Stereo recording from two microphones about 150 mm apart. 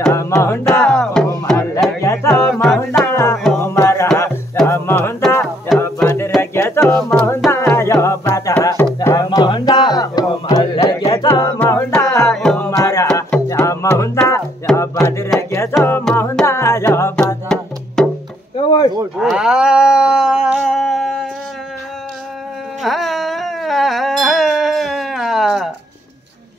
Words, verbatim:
Jamanda Umar lagi Jamanda Umar Jamanda Badr lagi Jamanda ya Badr Jamanda Umar lagi Jamanda Umar Jamanda Badr lagi Jamanda ya Badr.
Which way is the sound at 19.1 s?
5° right (ahead or behind).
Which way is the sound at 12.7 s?
20° left (ahead or behind).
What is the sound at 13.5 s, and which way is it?
Music, 20° left (ahead or behind).